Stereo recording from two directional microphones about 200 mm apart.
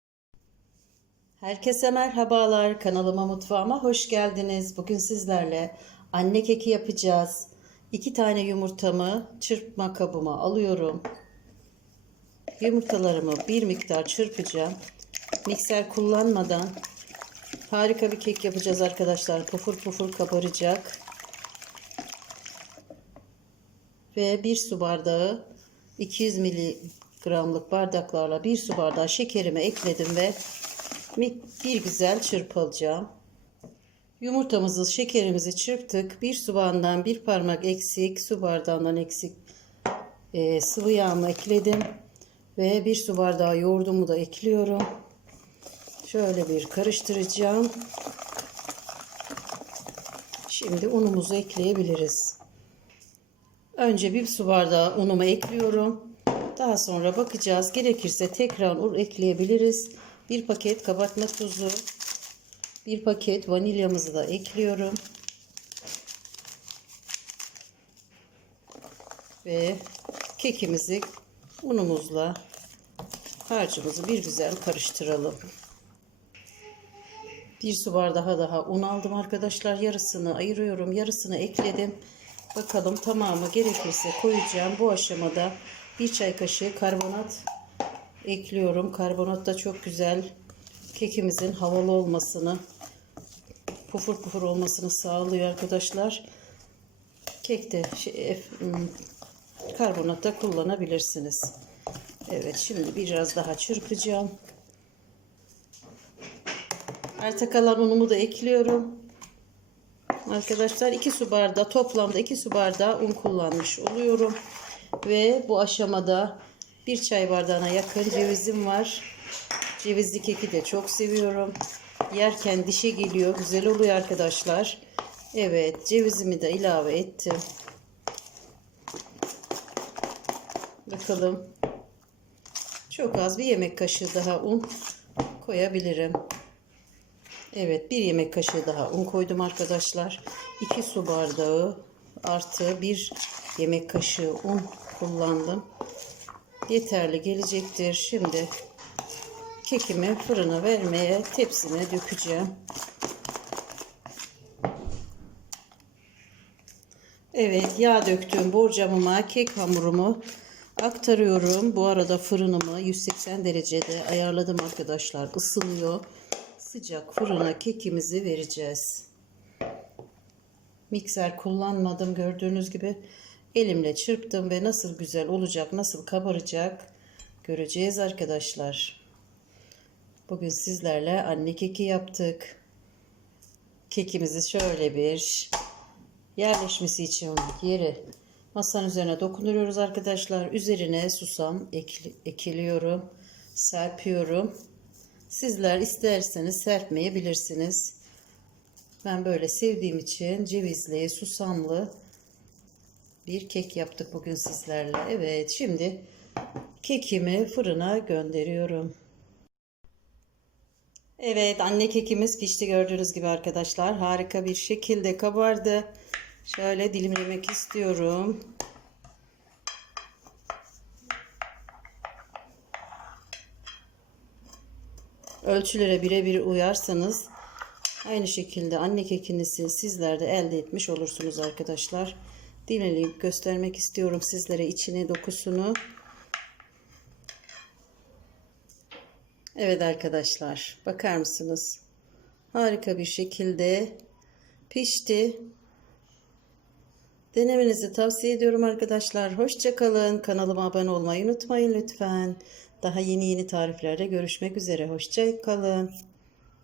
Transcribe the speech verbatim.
Herkese merhabalar, kanalıma, mutfağıma hoş geldiniz. Bugün sizlerle anne keki yapacağız. İki tane yumurtamı çırpma kabıma alıyorum. Yumurtalarımı bir miktar çırpacağım. Mikser kullanmadan harika bir kek yapacağız arkadaşlar. Pufur pufur kabaracak. Ve bir su bardağı iki yüz miligramlık bardaklarla bir su bardağı şekerimi ekledim ve bir güzel çırpacağım. Yumurtamızı, şekerimizi çırptık. Bir su bardağından bir parmak eksik, su bardağından eksik e, sıvı yağımı ekledim. Ve bir su bardağı yoğurdumu da ekliyorum. Şöyle bir karıştıracağım. Şimdi unumuzu ekleyebiliriz. Önce bir su bardağı unumu ekliyorum. Daha sonra bakacağız. Gerekirse tekrar un ekleyebiliriz. Bir paket kabartma tozu, bir paket vanilyamızı da ekliyorum. Ve kekimizi unumuzla harcımızı bir güzel karıştıralım. Bir su bardağı daha un aldım arkadaşlar. Yarısını ayırıyorum. Yarısını ekledim. Bakalım tamamı gerekirse koyacağım. Bu aşamada bir çay kaşığı karbonat ekliyorum. Karbonat da çok güzel kekimizin havalı olmasını, pufur pufur olmasını sağlıyor arkadaşlar. Kekte şey, karbonat da kullanabilirsiniz. Evet, şimdi biraz daha çırpacağım. Arta kalan unumu da ekliyorum. Arkadaşlar iki su bardağı, toplamda iki su bardağı un kullanmış oluyorum. Ve bu aşamada bir çay bardağına yakın cevizim var. Cevizli keki de çok seviyorum. Yerken dişe geliyor. Güzel oluyor arkadaşlar. Evet, cevizimi de ilave ettim. Bakalım. Çok az, bir yemek kaşığı daha un koyabilirim. Evet, bir yemek kaşığı daha un koydum arkadaşlar. iki su bardağı artı bir yemek kaşığı un kullandım. Yeterli gelecektir. Şimdi kekimi fırına vermeye, tepsime dökeceğim. Evet, yağ döktüğüm borcamıma kek hamurumu aktarıyorum. Bu arada fırınımı yüz seksen derecede ayarladım arkadaşlar. Isınıyor. Sıcak fırına kekimizi vereceğiz. Mikser kullanmadım, gördüğünüz gibi elimle çırptım ve nasıl güzel olacak, nasıl kabaracak göreceğiz arkadaşlar. Bugün sizlerle anne keki yaptık. Kekimizi şöyle bir yerleşmesi için yeri masanın üzerine dokunuyoruz arkadaşlar. Üzerine susam ekliyorum, serpiyorum. Sizler isterseniz serpmeyebilirsiniz. Ben böyle sevdiğim için cevizli, susamlı bir kek yaptık bugün sizlerle. Evet, şimdi kekimi fırına gönderiyorum. Evet, anne kekimiz pişti gördüğünüz gibi arkadaşlar. Harika bir şekilde kabardı. Şöyle dilimlemek istiyorum. Ölçülere birebir uyarsanız aynı şekilde anne kekinizi sizler de elde etmiş olursunuz arkadaşlar. Dilimleyip göstermek istiyorum sizlere içine dokusunu. Evet arkadaşlar, bakar mısınız? Harika bir şekilde pişti. Denemenizi tavsiye ediyorum arkadaşlar. Hoşça kalın. Kanalıma abone olmayı unutmayın lütfen. Daha yeni yeni tariflerde görüşmek üzere. Hoşça kalın.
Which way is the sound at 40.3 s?
35° right (ahead or behind).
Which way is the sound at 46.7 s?
40° right (ahead or behind).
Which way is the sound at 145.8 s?
5° left (ahead or behind).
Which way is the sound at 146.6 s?
45° right (ahead or behind).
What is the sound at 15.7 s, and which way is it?
A woman's voice, 40° right (ahead or behind).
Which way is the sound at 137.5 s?
40° right (ahead or behind).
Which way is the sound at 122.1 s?
45° right (ahead or behind).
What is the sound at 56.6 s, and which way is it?
Speech, 35° right (ahead or behind).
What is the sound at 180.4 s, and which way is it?
Speech, 40° right (ahead or behind).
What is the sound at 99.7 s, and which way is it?
Speech, 45° right (ahead or behind).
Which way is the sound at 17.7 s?
40° right (ahead or behind).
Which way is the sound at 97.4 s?
45° right (ahead or behind).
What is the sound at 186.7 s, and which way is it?
Speech, 30° right (ahead or behind).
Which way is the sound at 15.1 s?
Centre (ahead or behind).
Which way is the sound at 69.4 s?
40° right (ahead or behind).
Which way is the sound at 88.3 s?
40° right (ahead or behind).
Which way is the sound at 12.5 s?
40° right (ahead or behind).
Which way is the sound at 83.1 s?
40° right (ahead or behind).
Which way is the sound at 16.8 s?
Centre (ahead or behind).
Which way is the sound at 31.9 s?
40° right (ahead or behind).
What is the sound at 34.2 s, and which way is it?
A woman's voice, 30° right (ahead or behind).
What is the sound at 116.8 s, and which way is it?
A woman's voice, 40° right (ahead or behind).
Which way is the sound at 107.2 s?
45° right (ahead or behind).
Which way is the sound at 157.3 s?
40° right (ahead or behind).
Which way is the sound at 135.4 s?
45° right (ahead or behind).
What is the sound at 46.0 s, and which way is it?
Speech, 40° right (ahead or behind).